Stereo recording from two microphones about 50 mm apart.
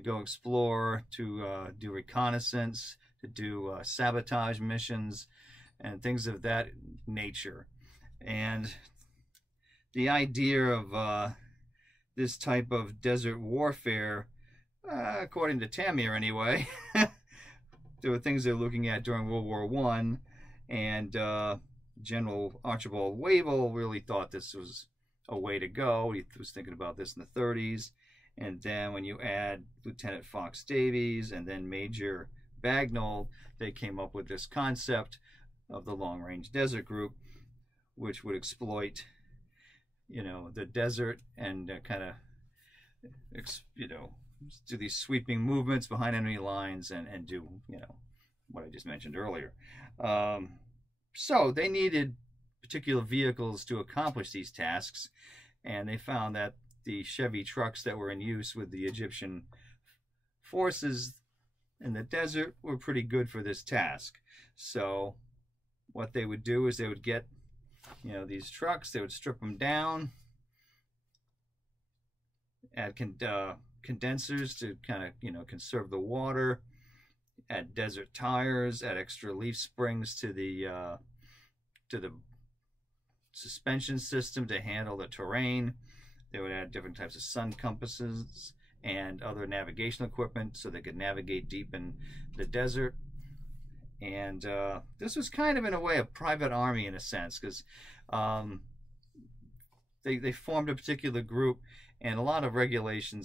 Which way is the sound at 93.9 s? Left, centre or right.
Centre.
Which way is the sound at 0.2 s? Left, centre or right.
Centre.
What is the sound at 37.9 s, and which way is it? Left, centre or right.
Speech, centre.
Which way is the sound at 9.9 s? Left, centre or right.
Centre.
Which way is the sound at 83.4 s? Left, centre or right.
Centre.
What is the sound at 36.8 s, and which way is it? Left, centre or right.
Speech, centre.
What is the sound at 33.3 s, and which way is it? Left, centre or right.
Speech, centre.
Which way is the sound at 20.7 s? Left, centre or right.
Right.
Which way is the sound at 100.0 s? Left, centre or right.
Centre.